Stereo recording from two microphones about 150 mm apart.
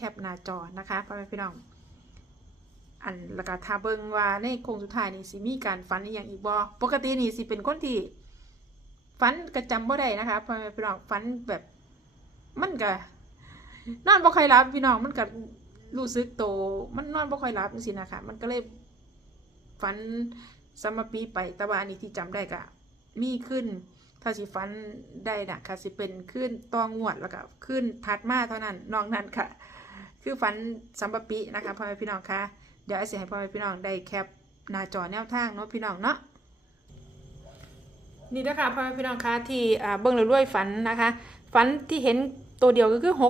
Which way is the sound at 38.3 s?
10° right (ahead or behind).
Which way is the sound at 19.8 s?
25° right (ahead or behind).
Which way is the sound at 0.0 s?
25° right (ahead or behind).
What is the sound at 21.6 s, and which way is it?
A woman's voice, 25° right (ahead or behind).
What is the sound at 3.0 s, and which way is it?
A woman's voice, 15° right (ahead or behind).